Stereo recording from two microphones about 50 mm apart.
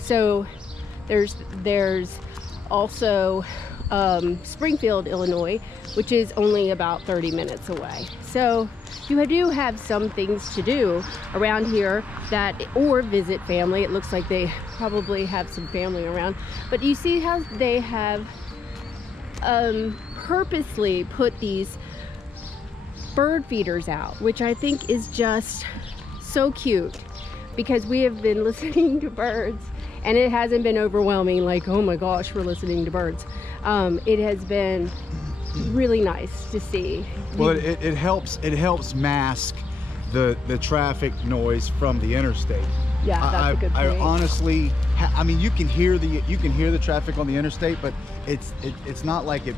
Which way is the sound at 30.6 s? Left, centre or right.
Left.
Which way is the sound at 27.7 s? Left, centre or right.
Left.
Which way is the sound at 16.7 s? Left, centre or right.
Right.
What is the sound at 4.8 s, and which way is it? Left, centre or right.
Speech, right.